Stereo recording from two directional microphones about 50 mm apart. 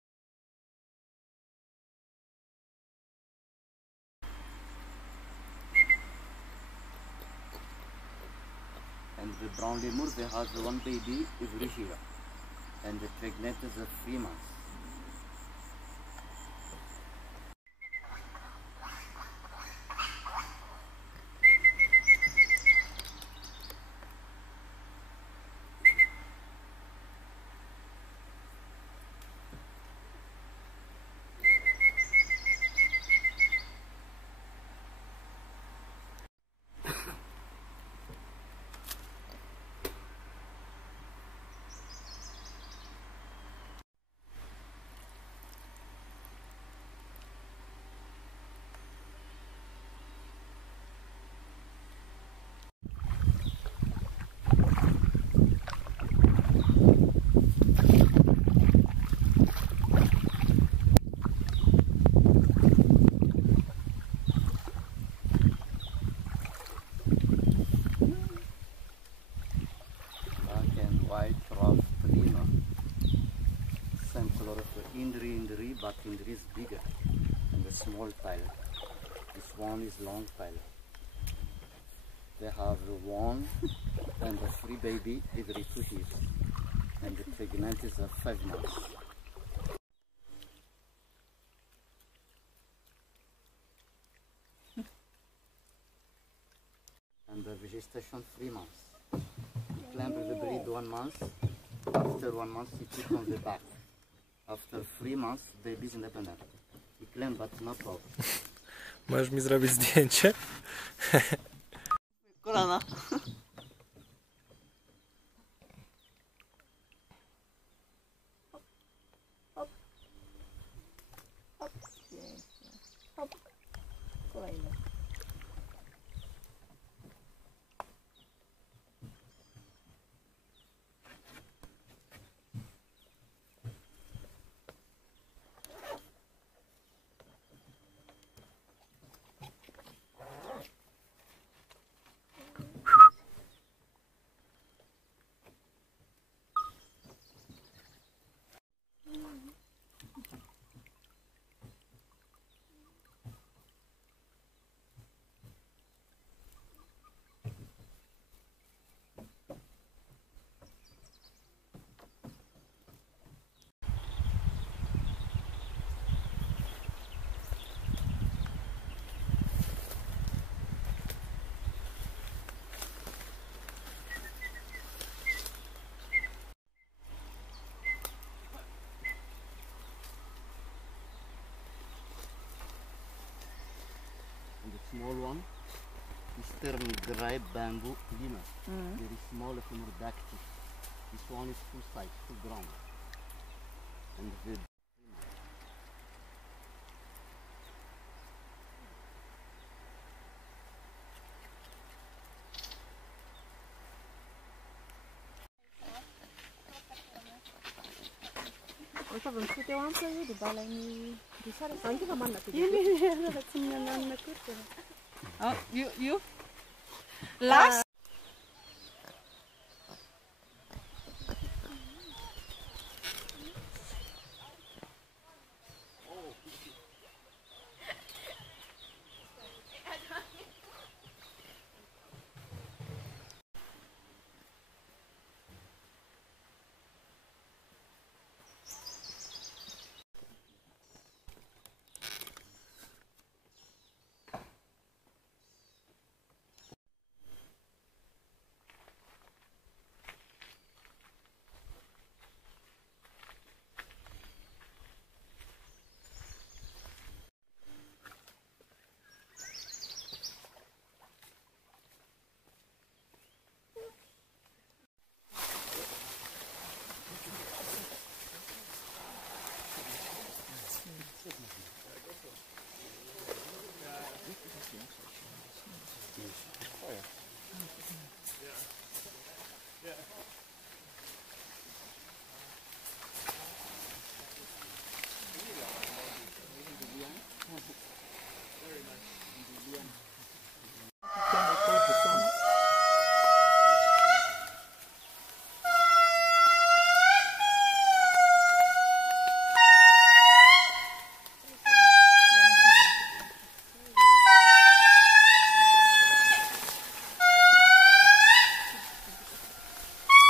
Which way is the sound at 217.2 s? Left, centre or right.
Centre.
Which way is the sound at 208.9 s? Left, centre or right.
Right.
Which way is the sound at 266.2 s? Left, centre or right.
Centre.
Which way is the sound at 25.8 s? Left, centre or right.
Right.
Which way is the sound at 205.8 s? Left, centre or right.
Centre.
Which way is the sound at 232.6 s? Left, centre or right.
Centre.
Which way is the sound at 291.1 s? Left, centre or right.
Centre.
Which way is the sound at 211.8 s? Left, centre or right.
Right.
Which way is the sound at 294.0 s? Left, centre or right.
Centre.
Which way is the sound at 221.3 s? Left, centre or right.
Centre.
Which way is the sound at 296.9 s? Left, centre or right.
Centre.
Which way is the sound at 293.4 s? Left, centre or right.
Centre.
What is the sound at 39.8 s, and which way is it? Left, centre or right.
Tick-tock, right.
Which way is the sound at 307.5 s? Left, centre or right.
Centre.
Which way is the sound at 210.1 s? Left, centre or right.
Centre.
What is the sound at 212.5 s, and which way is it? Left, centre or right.
Speech, right.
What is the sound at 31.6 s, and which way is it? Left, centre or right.
Bird vocalization, right.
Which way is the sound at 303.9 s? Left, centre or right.
Centre.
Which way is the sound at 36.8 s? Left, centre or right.
Right.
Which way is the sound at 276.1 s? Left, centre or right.
Centre.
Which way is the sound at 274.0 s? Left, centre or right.
Centre.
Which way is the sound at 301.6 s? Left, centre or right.
Centre.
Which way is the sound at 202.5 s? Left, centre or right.
Left.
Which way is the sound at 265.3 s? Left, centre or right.
Centre.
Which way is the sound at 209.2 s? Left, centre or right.
Centre.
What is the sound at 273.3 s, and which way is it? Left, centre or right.
Bird, centre.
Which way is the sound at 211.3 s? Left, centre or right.
Right.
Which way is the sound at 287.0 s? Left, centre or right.
Centre.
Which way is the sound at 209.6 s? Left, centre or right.
Right.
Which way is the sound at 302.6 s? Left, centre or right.
Centre.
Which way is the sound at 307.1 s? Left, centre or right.
Centre.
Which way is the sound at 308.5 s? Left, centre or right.
Centre.